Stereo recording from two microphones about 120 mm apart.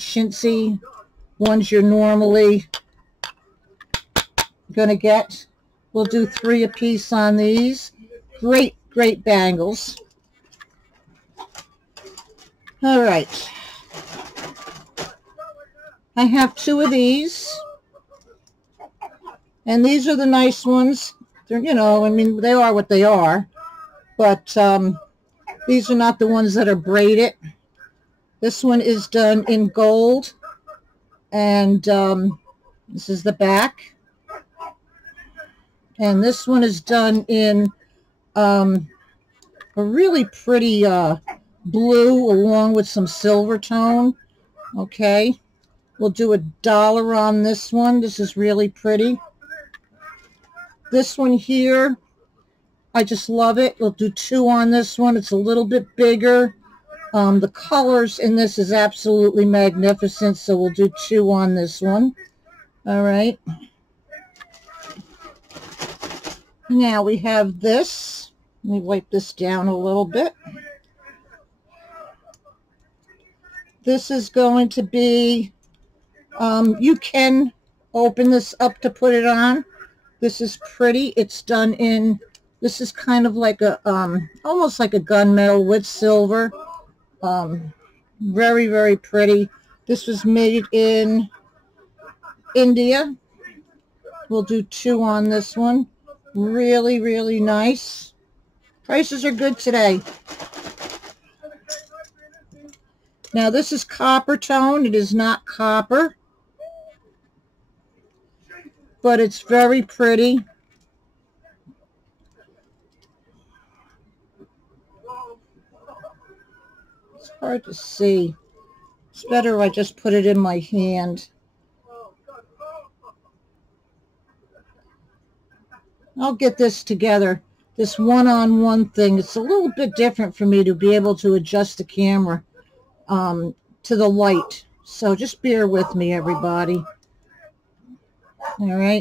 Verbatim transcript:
chintzy ones you're normally going to get. We'll do three a piece on these. Great, great bangles. All right. I have two of these. And these are the nice ones. They're, you know, I mean, they are what they are. But um, these are not the ones that are braided. This one is done in gold. And um, this is the back. And this one is done in um, a really pretty uh, blue along with some silver tone. Okay. We'll do a dollar on this one. This is really pretty. This one here, I just love it. We'll do two on this one. It's a little bit bigger. Um, the colors in this is absolutely magnificent, so we'll do two on this one. All right. Now we have this. Let me wipe this down a little bit. This is going to be, um, you can open this up to put it on. This is pretty. It's done in, this is kind of like a, um, almost like a gunmetal with silver. Um, very, very pretty. This was made in India. We'll do two on this one. Really, really nice. Prices are good today. Now this is copper tone. It is not copper, but it's very pretty. It's hard to see. It's better if I just put it in my hand. I'll get this together. This one-on-one thing, it's a little bit different for me to be able to adjust the camera um, to the light. So just bear with me, everybody. All right.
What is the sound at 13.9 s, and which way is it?
Printer, 20° left (ahead or behind).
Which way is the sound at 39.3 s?
Centre (ahead or behind).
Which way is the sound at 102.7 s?
10° right (ahead or behind).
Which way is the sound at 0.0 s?
Centre (ahead or behind).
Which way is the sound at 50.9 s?
Centre (ahead or behind).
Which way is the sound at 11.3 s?
20° left (ahead or behind).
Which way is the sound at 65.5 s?
20° left (ahead or behind).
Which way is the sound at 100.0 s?
20° left (ahead or behind).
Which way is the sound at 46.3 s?
Centre (ahead or behind).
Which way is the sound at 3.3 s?
Centre (ahead or behind).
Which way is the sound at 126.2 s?
5° left (ahead or behind).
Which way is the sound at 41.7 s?
Centre (ahead or behind).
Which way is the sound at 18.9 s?
Centre (ahead or behind).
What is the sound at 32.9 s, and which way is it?
Dog, centre (ahead or behind).